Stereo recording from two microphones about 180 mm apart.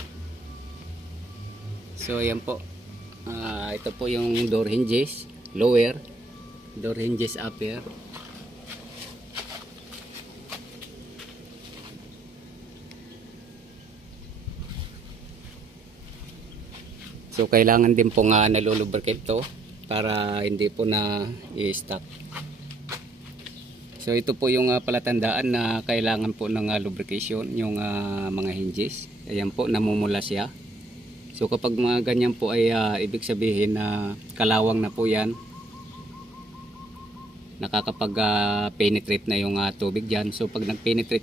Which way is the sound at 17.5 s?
50° right (ahead or behind).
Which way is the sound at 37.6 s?
Centre (ahead or behind).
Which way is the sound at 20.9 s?
20° right (ahead or behind).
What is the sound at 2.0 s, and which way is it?
Speech, 10° right (ahead or behind).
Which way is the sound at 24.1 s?
20° right (ahead or behind).